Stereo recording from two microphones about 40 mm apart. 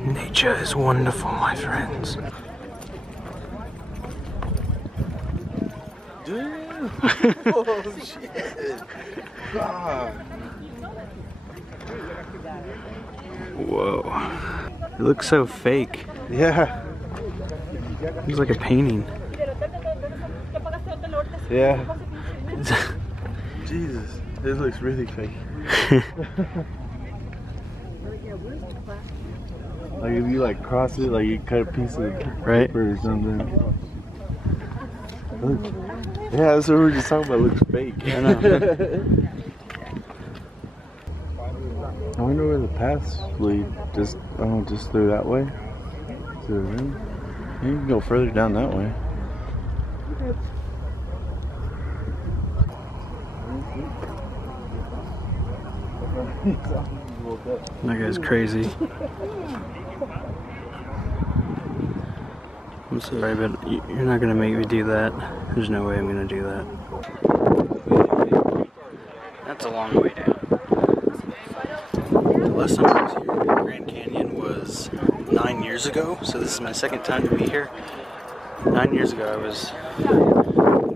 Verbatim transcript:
Nature is wonderful, my friends. Dude! Oh shit! God. Whoa. It looks so fake. Yeah. Looks like a painting. Yeah. Jesus, it looks really fake. Like if you like cross it, like you cut a piece of right? paper or something. Look. Yeah, that's what we were just talking about. It looks fake. I know. I wonder where the paths lead. Just, I don't know, just through that way. To the ring. You can go further down that way. That guy's crazy. I'm sorry, but you're not gonna make me do that. There's no way I'm gonna do that. That's a long way down. The last time I was here in Grand Canyon was nine years ago, so this is my second time to be here. Nine years ago I was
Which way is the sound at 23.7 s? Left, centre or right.
Centre.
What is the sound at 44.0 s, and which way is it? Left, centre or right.
Speech, left.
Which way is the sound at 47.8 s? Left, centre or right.
Left.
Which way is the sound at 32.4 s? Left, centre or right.
Centre.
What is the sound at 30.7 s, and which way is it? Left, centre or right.
Speech, left.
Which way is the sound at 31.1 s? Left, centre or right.
Left.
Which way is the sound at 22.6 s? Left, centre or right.
Centre.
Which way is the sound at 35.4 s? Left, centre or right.
Left.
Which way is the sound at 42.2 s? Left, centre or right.
Left.